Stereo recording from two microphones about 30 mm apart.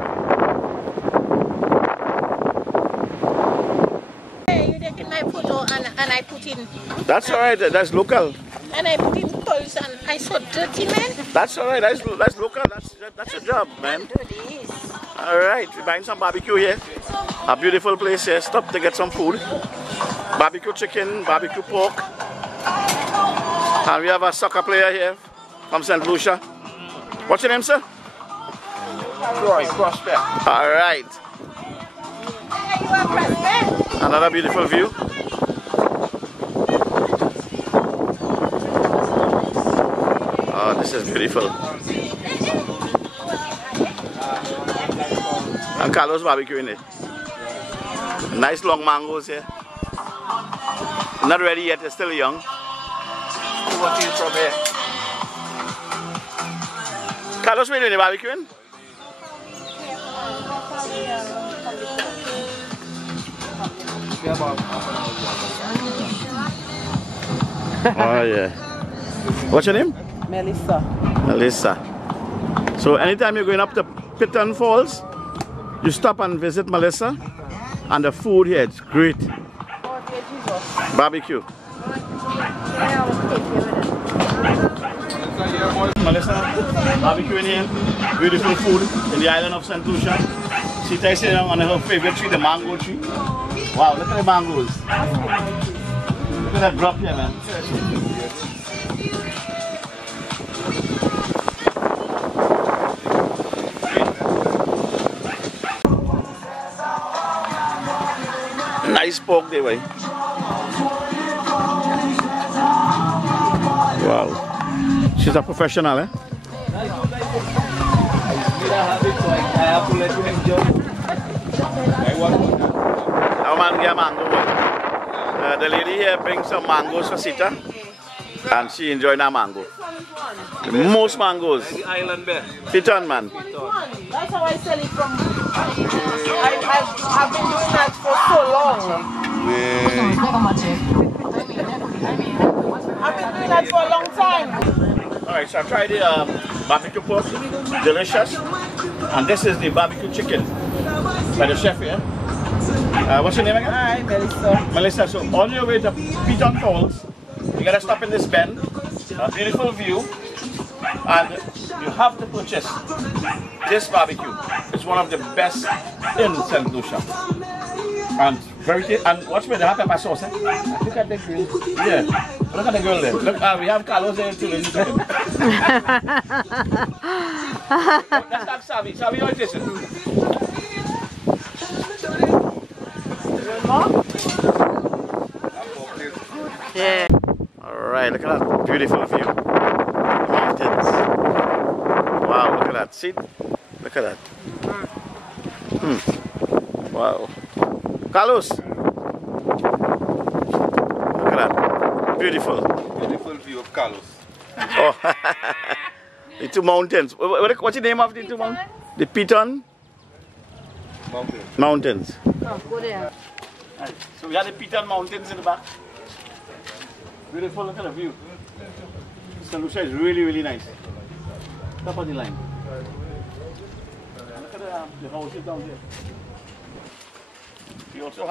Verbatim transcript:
Hey, you didn't my photo and, and I put in. That's um, alright, that's local. And I put in toys and I saw dirty, man. That's alright, that's, that's local, that's, that's your job, man. Alright, we're buying some barbecue here. A beautiful place here. Stop to get some food. Barbecue chicken, barbecue pork. And we have a soccer player here from Saint Lucia. What's your name, sir? Troy Prospect. Alright. Another beautiful view. Oh, this is beautiful. And Carlos barbecuing it. Nice long mangoes here. Not ready yet, they're still young. What is from here? Carlos, where are you barbecuing? Oh yeah. What's your name? Melissa. Melissa. So anytime you're going up to Pitton Falls, you stop and visit Melissa, and the food here, it's great. Barbecue. Melissa, barbecue in here, beautiful food in the island of Saint Lucia. She takes it on her favorite tree, the mango tree. Wow, look at the mangoes. Look at that drop here, man. Nice pork there, boy. Wow. She's a professional, eh? Our man get mango. Uh, the lady here brings some mangoes for Sita, and she enjoys that mango. The most mangoes. The island bear. Pitton, man. That's how I sell it from. I, I've, I've been doing that for so long. Yeah. I've been doing that for a long time. Alright, so I tried the um, barbecue pork, delicious. And this is the barbecue chicken by the chef here. Uh, what's your name again? Hi, Melissa. Melissa, so on your way to Pitton Falls, you gotta stop in this bend, a beautiful view, and you have to purchase this barbecue. It's one of the best in Saint Lucia. And very tasty. And watch me, they have pepper sauce, eh? Look at the grill. Yeah. Look at the girl there. Look, uh, we have Carlos there too. Let's ask Savi. Savi, how is this? Yeah. Alright, look at that beautiful view. Mountains. Wow, look at that. See? Look at that. Hmm. Wow. Carlos. Look at that. Beautiful. Beautiful view of Carlos. Oh. The two mountains. What's the name of the two mountains? The Pitton Mountains. Mountains. Oh, go there. Right. So we have the Pitton Mountains in the back. Beautiful, look at the view. Saint Lucia is really, really nice. Top of the line. Look at the, um, the houses down there. We also have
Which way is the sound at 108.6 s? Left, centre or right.
Centre.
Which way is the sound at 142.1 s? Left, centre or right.
Centre.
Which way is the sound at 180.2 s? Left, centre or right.
Left.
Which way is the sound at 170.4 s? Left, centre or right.
Centre.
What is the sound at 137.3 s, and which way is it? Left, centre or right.
Music, left.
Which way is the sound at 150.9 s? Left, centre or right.
Right.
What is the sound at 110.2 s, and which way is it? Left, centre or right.
Music, left.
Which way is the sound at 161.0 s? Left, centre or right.
Centre.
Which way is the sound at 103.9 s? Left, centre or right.
Centre.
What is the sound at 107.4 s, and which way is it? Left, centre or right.
Music, centre.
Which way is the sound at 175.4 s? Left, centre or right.
Centre.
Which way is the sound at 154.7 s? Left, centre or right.
Centre.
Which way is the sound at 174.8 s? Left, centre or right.
Left.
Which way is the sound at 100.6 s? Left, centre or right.
Left.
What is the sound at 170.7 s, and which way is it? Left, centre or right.
Speech, centre.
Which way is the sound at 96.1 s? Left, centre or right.
Centre.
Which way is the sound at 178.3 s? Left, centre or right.
Left.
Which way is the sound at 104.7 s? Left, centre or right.
Left.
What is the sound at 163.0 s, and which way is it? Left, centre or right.
Speech, left.